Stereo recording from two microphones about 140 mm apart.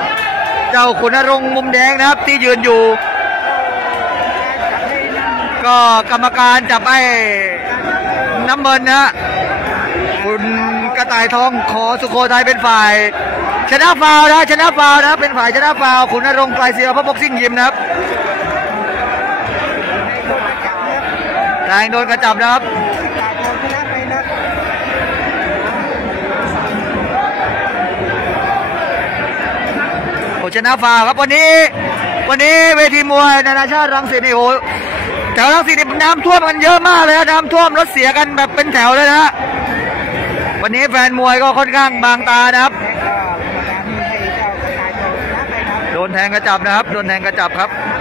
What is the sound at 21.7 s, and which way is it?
Speech, centre (ahead or behind).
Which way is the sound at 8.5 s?
5° right (ahead or behind).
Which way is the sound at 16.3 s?
15° right (ahead or behind).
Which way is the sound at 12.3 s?
10° right (ahead or behind).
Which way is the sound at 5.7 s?
5° right (ahead or behind).